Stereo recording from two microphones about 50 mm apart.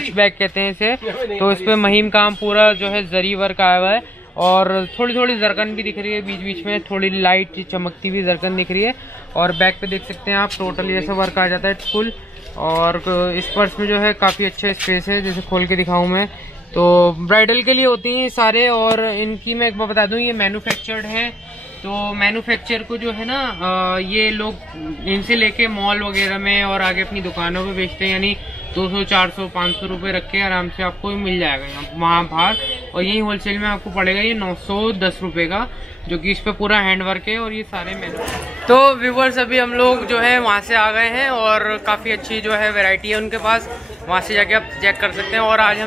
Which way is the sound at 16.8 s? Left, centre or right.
Left.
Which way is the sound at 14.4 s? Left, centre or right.
Left.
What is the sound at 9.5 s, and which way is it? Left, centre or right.
A man's voice, left.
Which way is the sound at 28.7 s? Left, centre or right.
Centre.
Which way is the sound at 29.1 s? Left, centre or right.
Centre.